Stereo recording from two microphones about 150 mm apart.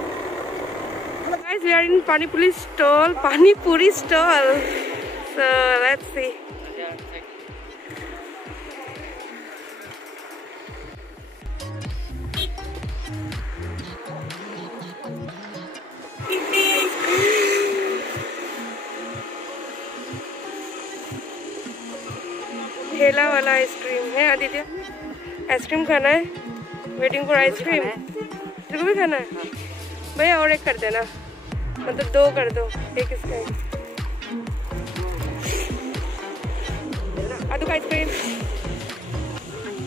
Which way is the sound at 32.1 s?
25° right (ahead or behind).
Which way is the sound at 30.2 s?
20° right (ahead or behind).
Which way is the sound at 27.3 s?
Centre (ahead or behind).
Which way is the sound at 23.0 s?
5° left (ahead or behind).